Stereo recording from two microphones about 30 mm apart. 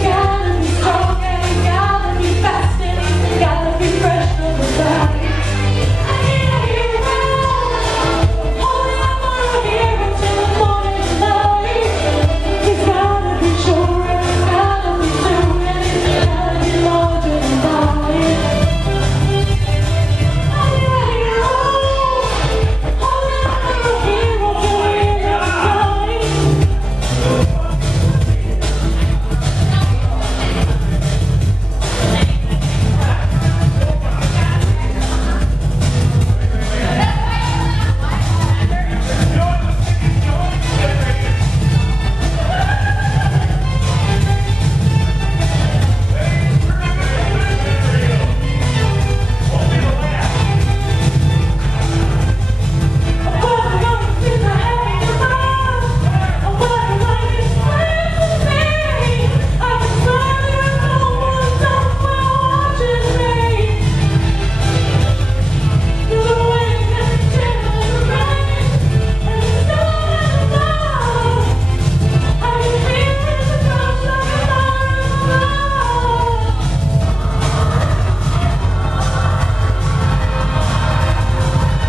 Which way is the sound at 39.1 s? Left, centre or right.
Left.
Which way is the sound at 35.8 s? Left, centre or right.
Centre.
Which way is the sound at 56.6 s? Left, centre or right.
Left.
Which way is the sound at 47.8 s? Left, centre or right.
Left.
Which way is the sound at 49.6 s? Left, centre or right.
Left.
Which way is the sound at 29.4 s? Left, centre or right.
Left.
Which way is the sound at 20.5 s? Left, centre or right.
Left.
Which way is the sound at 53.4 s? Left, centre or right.
Left.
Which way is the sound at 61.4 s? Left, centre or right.
Left.